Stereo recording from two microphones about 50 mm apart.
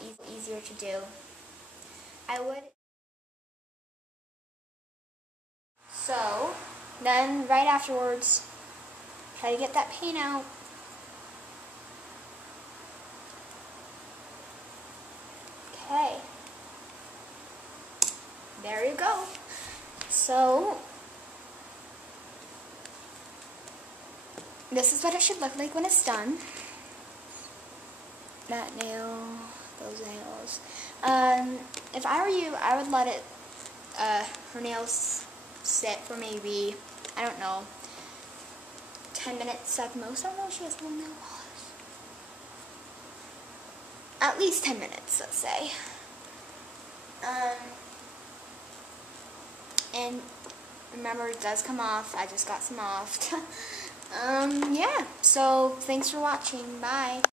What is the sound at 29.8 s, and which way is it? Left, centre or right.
Speech, right.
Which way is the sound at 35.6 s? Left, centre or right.
Centre.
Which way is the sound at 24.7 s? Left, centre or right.
Right.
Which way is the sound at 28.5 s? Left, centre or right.
Right.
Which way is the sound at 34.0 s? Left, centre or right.
Centre.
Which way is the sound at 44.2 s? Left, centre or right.
Centre.